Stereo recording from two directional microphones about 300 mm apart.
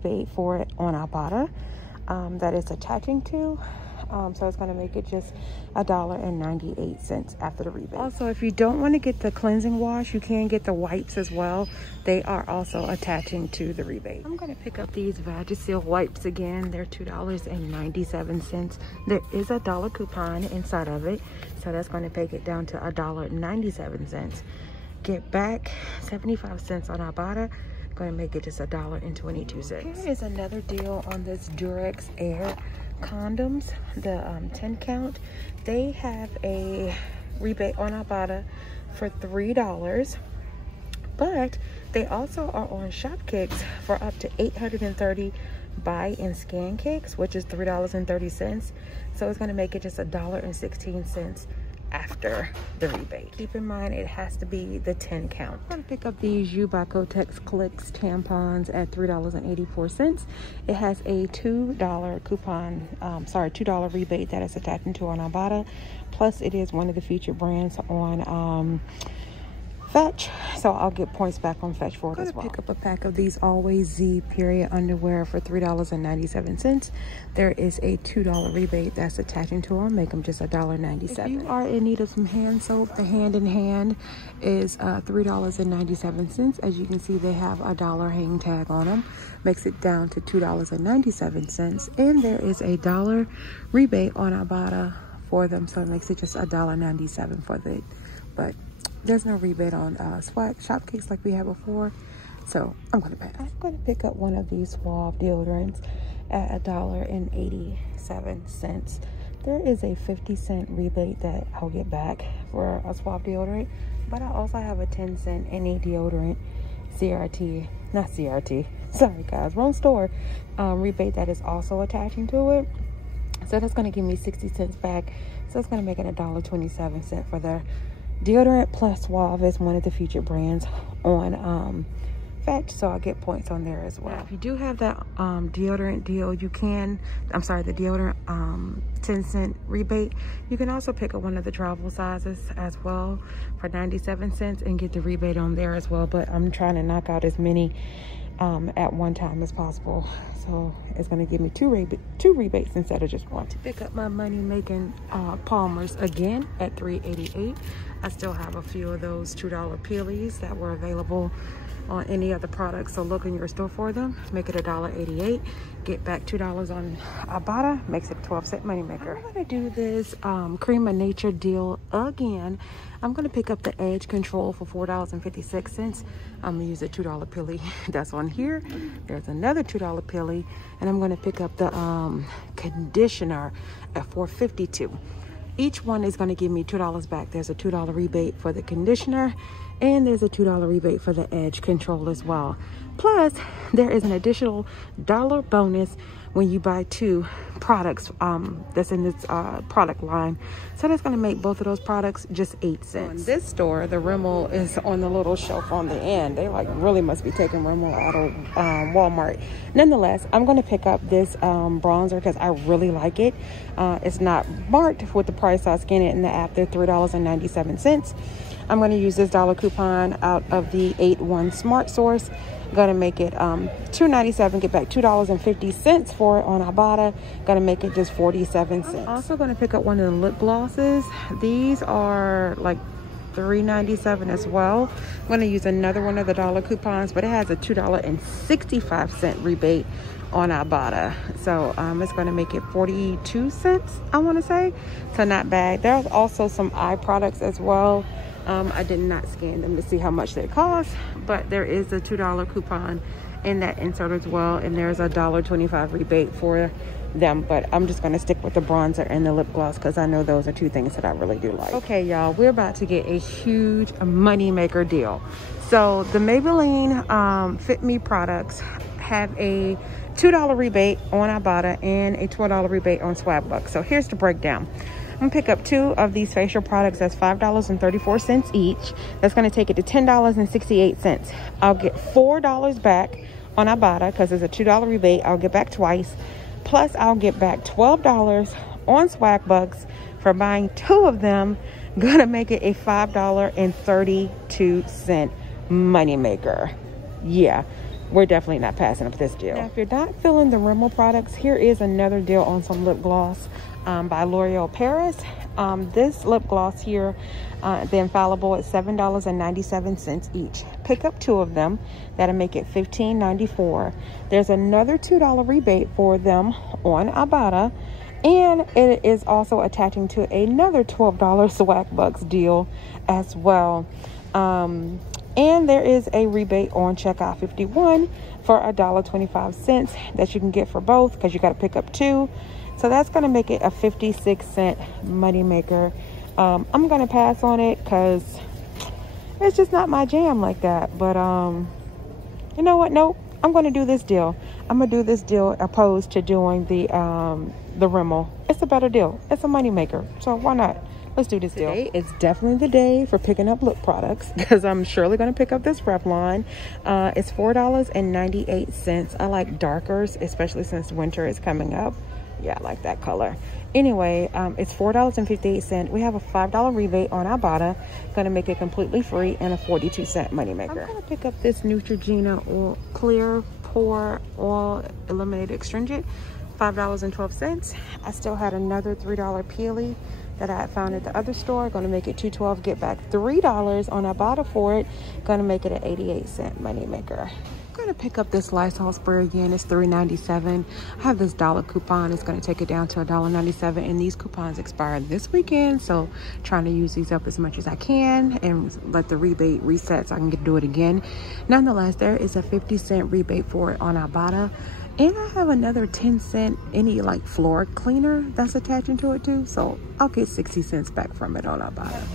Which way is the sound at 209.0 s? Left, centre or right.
Right.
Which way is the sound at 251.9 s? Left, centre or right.
Centre.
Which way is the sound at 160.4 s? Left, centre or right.
Centre.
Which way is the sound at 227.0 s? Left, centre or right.
Centre.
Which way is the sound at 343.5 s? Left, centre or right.
Centre.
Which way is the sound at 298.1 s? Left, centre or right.
Centre.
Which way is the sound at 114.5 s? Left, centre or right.
Centre.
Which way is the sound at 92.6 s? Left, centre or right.
Centre.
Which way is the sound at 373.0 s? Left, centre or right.
Right.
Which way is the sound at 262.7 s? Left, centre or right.
Centre.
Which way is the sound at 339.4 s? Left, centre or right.
Centre.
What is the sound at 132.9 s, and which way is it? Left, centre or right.
A woman's voice, centre.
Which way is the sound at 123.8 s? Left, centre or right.
Centre.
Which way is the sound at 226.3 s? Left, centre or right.
Right.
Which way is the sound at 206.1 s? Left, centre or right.
Centre.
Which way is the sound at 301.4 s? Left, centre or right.
Centre.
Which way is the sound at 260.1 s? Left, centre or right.
Right.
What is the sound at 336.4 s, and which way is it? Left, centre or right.
Speech, centre.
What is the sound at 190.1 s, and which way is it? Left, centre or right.
Speech, right.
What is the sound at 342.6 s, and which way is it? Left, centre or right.
Speech, centre.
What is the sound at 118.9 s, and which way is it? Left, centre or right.
Speech, right.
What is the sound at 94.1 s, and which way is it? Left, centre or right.
A woman's voice, right.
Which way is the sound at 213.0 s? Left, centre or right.
Centre.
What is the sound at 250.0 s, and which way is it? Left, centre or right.
Speech, centre.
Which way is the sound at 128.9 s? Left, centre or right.
Right.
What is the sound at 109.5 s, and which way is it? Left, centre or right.
A woman's voice, right.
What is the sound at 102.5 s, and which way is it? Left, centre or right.
Speech, right.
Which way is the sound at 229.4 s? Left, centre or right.
Right.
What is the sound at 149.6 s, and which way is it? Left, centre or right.
Speech, left.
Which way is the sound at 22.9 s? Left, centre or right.
Centre.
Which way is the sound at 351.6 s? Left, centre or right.
Right.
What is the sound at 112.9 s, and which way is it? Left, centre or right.
Speech, centre.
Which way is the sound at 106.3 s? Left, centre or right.
Centre.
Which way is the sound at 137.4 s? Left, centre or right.
Centre.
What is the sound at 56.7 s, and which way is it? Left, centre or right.
A woman's voice, right.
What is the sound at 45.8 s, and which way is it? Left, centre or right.
Speech, centre.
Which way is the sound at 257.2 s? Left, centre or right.
Centre.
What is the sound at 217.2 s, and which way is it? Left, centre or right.
A woman's voice, centre.